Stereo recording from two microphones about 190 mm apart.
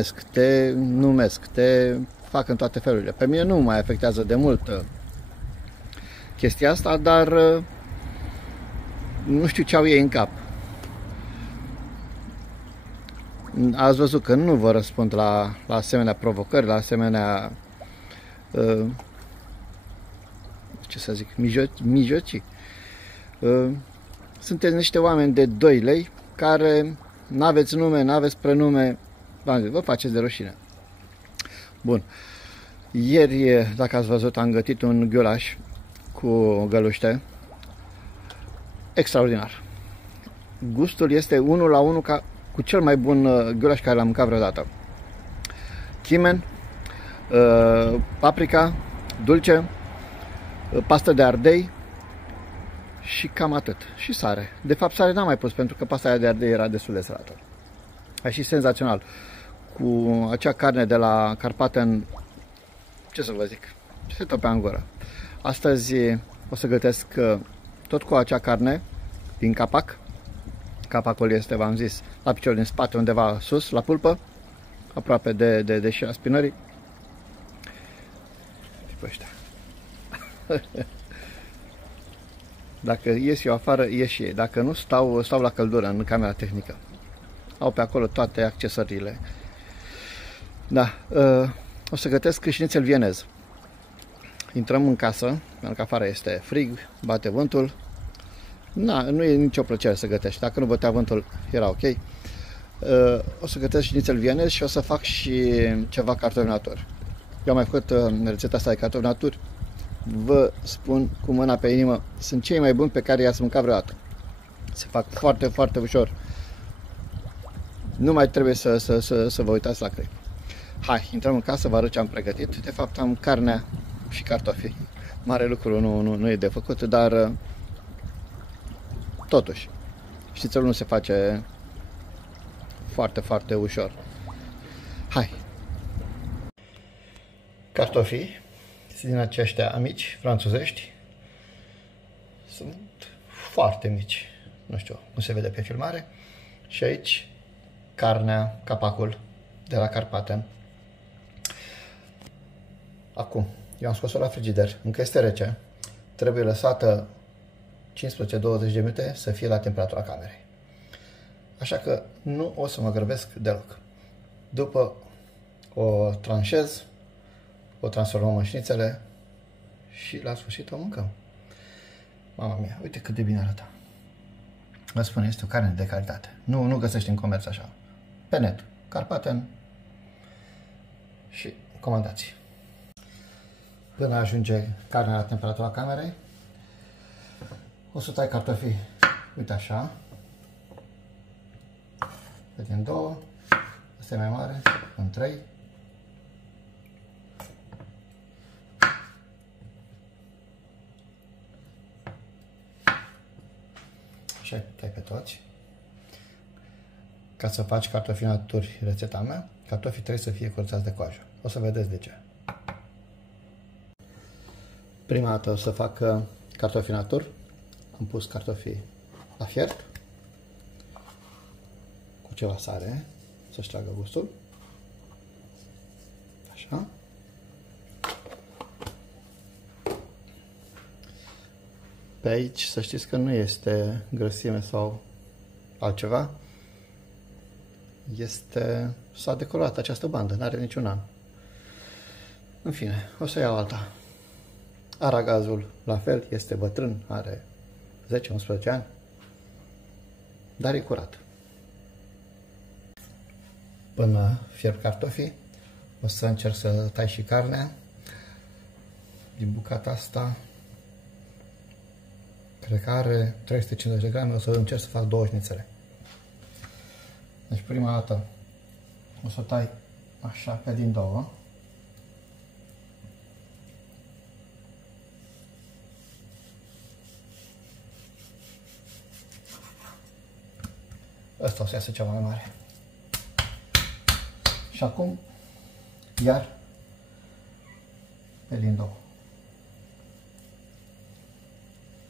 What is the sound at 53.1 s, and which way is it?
Speech, 5° left (ahead or behind).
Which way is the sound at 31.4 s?
Centre (ahead or behind).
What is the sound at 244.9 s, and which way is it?
Speech, centre (ahead or behind).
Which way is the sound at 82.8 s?
10° left (ahead or behind).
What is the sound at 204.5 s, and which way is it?
Speech, 40° left (ahead or behind).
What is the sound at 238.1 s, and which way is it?
Speech, centre (ahead or behind).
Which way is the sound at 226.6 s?
35° left (ahead or behind).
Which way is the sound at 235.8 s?
Centre (ahead or behind).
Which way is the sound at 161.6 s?
Centre (ahead or behind).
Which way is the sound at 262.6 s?
55° left (ahead or behind).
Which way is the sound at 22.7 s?
10° left (ahead or behind).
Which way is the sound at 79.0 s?
10° left (ahead or behind).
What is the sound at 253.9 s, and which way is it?
Speech, 40° left (ahead or behind).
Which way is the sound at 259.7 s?
55° left (ahead or behind).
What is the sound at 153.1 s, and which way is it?
Speech, centre (ahead or behind).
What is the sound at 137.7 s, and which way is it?
Speech, centre (ahead or behind).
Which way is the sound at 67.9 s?
5° left (ahead or behind).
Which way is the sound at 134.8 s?
Centre (ahead or behind).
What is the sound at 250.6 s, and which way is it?
Speech, 10° left (ahead or behind).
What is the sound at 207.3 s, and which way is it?
Speech, 45° left (ahead or behind).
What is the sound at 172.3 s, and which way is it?
Speech, 5° right (ahead or behind).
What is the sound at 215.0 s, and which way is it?
Speech, 40° left (ahead or behind).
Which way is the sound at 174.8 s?
Centre (ahead or behind).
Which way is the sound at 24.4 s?
5° left (ahead or behind).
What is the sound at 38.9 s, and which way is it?
Speech, centre (ahead or behind).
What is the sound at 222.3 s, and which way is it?
Speech, 35° left (ahead or behind).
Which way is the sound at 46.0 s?
Centre (ahead or behind).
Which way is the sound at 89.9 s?
Centre (ahead or behind).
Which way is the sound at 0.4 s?
Centre (ahead or behind).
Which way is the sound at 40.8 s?
5° left (ahead or behind).